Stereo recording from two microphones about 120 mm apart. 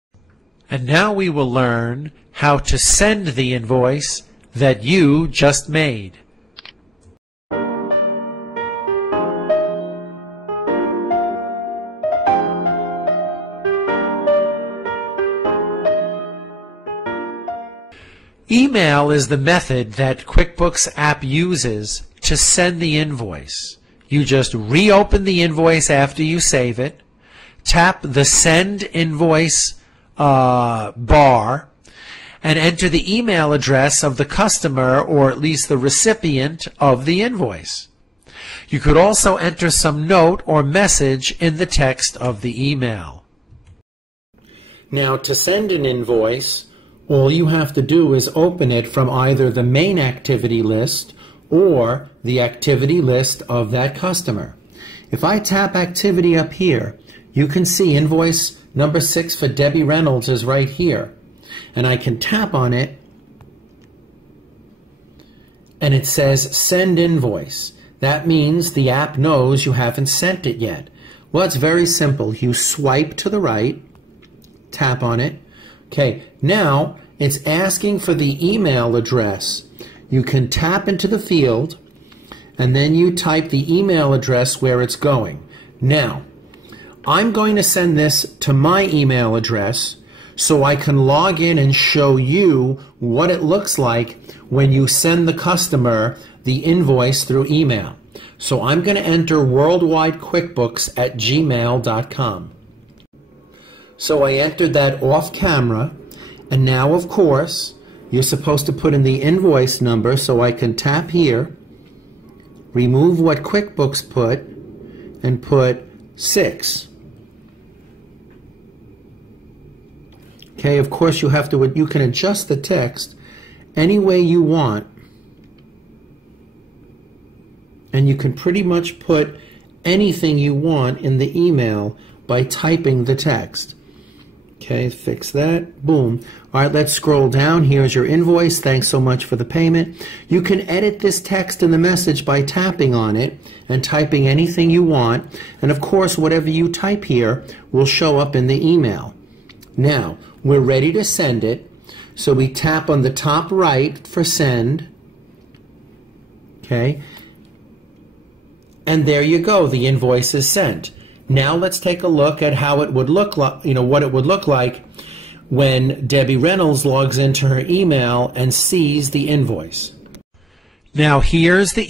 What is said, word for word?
And now we will learn how to send the invoice that you just made. Email is the method that QuickBooks app uses to send the invoice. You just reopen the invoice after you save it, tap the Send Invoice uh, bar, and enter the email address of the customer, or at least the recipient of the invoice. You could also enter some note or message in the text of the email. Now, to send an invoice, all you have to do is open it from either the main activity list or the activity list of that customer. If I tap activity up here, you can see invoice number six for Debbie Reynolds is right here. And I can tap on it and it says send invoice. That means the app knows you haven't sent it yet. Well, it's very simple. You swipe to the right, tap on it. Okay, now it's asking for the email address. You can tap into the field and then you type the email address where it's going. Now, I'm going to send this to my email address so I can log in and show you what it looks like when you send the customer the invoice through email. So I'm going to enter worldwide QuickBooks at gmail dot com. So I entered that off camera, and now of course you're supposed to put in the invoice number, so I can tap here, remove what QuickBooks put, and put six. Okay, of course you have to, you can adjust the text any way you want, and you can pretty much put anything you want in the email by typing the text. Okay, fix that. Boom. All right, let's scroll down. Here's your invoice. Thanks so much for the payment. You can edit this text in the message by tapping on it and typing anything you want. And of course, whatever you type here will show up in the email. Now, we're ready to send it. So we tap on the top right for send. Okay. And there you go. The invoice is sent. Now let's take a look at how it would look like, you know, what it would look like when Debbie Reynolds logs into her email and sees the invoice. Now here's the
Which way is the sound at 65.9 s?
45° right (ahead or behind).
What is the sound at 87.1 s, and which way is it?
Speech, 40° right (ahead or behind).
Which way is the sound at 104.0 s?
40° right (ahead or behind).